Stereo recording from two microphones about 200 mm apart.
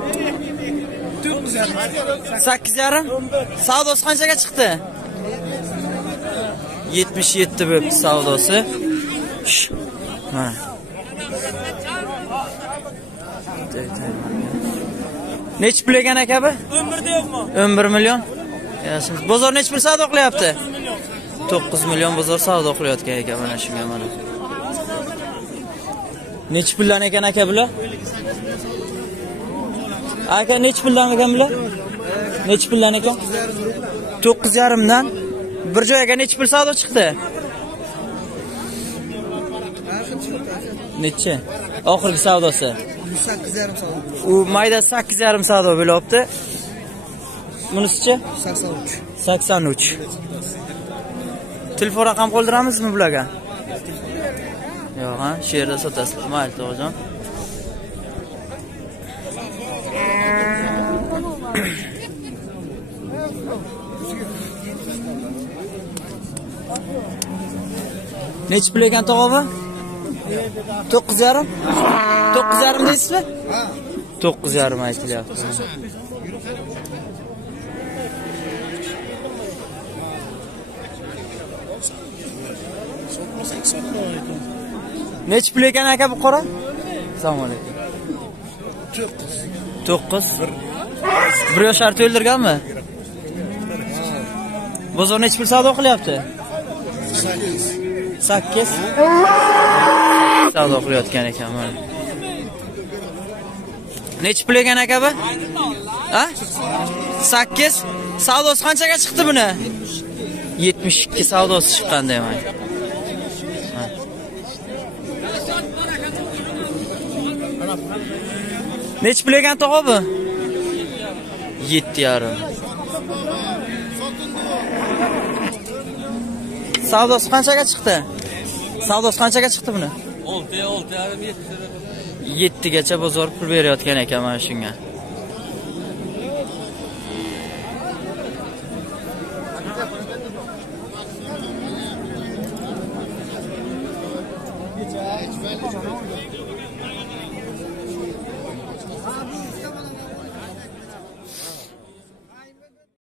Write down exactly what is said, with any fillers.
sakkiz yarim. Savdosi qanchaga chiqdi? yetmish yetti bo'libdi savdosi. Mana. Nech pul ekan aka bu? o'n bir deyapman. o'n bir million. Yaxshi. Bozor nech pul savdo qilyapti? to'qqiz million bozor savdo qilayotgan ekan mana shunga mana. Nech puldan ekan aka bular? Aka nech puldan ekan bular? Nech puldan ekan? to'qqiz yarim dan. Bir joyga nech pul savdo chiqdi? Necha? Oxirgi savdosi. sakkiz yarim savdo. U mayda sakkiz yarim savdo bo'lyapti. Bunisichi? sakson uch. sakson uch. Telefon raqam qoldiramizmi bularga? Yo'q, ha, shu yerda sotasiz. Mayli, to'g'jon. Nech pul ekan tog'ami? to'qqiz yarim. to'qqiz yarim deysizmi? Ha. to'qqiz yarim aytilyapti. Nech pul ekan aka bu qora? Assalomu alaykum. to'qqiz. to'qqiz. bir yoshar to'ldirganmi? Bozor nech pul savdo qilyapti? sakkiz. sakkiz. Savdo qilayotgan ekan mana. Nech pul ekan aka bu? Ha? sakkiz. Savdosi qanchaga chiqdi buni? yetmish ikki savdosi chiqqan deyman. Nech pul ekan tog'a bu? yetti yarim. Savdosi qanchaga chiqdi? Savdosi qanchaga chiqdi buni? olti, olti yarim, yetti. yetti gacha bozor pul berayotgan ekan mana shunga.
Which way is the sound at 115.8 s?
50° right (ahead or behind).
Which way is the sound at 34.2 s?
15° right (ahead or behind).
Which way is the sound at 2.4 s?
5° left (ahead or behind).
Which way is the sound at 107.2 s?
Centre (ahead or behind).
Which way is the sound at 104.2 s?
5° right (ahead or behind).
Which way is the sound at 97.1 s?
55° right (ahead or behind).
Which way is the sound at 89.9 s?
10° right (ahead or behind).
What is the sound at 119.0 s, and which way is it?
Speech, 10° right (ahead or behind).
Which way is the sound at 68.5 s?
20° left (ahead or behind).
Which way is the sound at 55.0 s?
10° right (ahead or behind).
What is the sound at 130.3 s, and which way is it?
Speech, 45° right (ahead or behind).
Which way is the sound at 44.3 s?
10° right (ahead or behind).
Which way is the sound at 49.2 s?
30° right (ahead or behind).